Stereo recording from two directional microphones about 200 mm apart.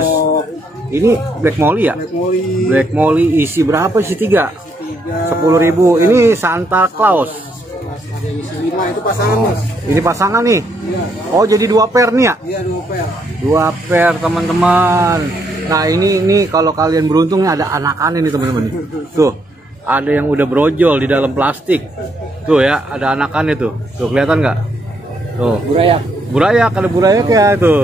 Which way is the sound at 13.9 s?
5° right (ahead or behind).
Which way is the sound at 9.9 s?
15° right (ahead or behind).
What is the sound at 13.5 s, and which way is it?
Speech, 15° right (ahead or behind).